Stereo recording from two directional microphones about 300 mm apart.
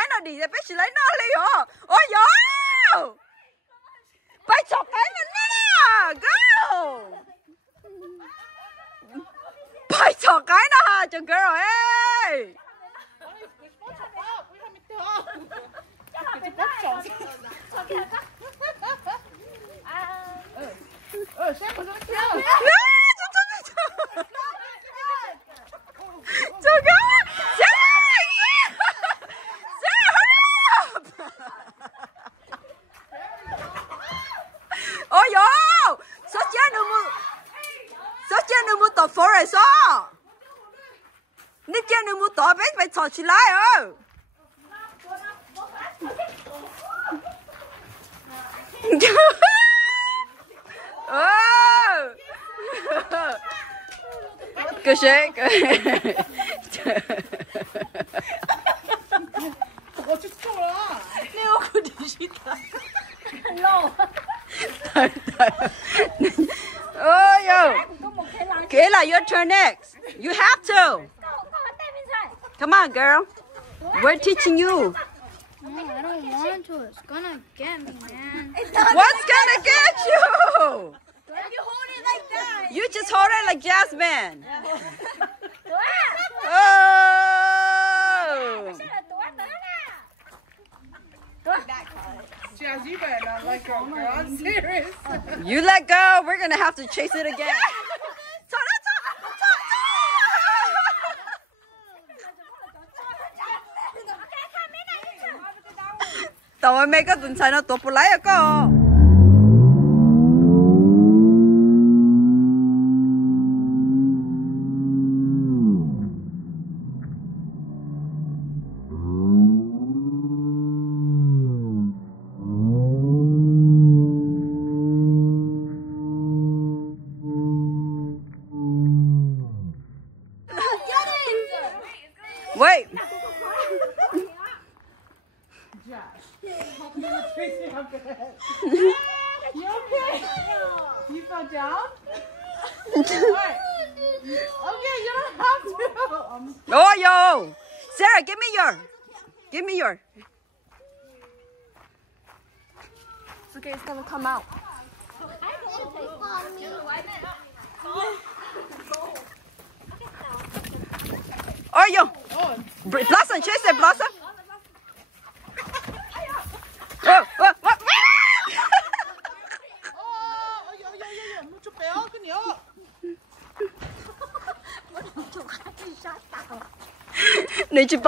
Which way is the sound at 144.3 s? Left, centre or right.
Centre.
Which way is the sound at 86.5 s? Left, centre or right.
Centre.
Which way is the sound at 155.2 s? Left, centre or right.
Left.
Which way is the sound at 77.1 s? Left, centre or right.
Left.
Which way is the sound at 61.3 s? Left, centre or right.
Right.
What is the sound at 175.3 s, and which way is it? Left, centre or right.
Duck, centre.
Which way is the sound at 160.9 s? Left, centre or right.
Centre.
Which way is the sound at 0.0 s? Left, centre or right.
Centre.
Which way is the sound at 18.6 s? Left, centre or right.
Centre.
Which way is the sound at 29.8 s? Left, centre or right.
Centre.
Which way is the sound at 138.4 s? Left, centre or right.
Centre.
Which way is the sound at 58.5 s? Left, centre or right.
Right.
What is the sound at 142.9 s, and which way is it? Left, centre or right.
Speech, centre.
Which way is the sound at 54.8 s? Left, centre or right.
Centre.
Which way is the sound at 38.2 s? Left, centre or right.
Centre.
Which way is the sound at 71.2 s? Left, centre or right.
Right.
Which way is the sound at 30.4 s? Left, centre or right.
Centre.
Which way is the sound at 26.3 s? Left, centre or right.
Centre.